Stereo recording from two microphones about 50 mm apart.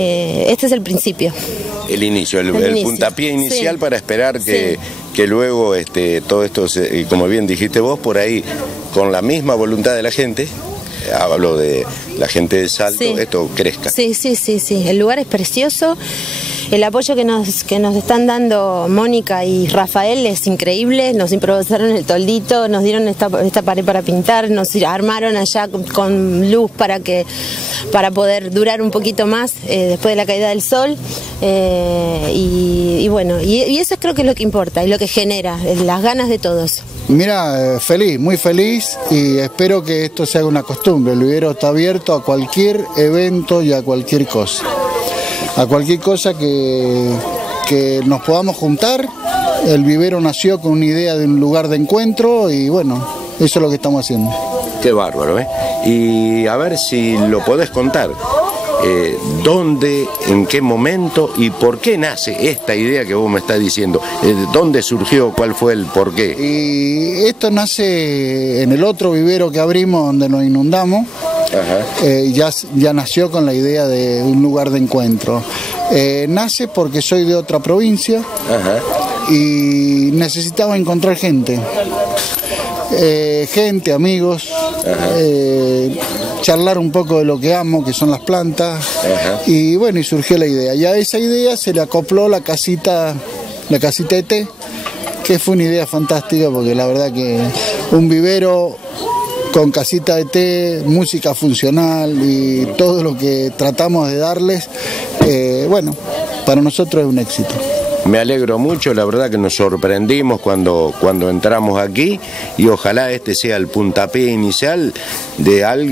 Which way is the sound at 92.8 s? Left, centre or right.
Centre.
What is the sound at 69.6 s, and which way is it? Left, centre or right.
Speech, centre.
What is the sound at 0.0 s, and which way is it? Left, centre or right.
Speech, centre.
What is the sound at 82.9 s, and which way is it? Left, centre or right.
Speech, centre.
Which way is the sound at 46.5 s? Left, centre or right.
Centre.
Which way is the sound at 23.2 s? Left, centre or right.
Centre.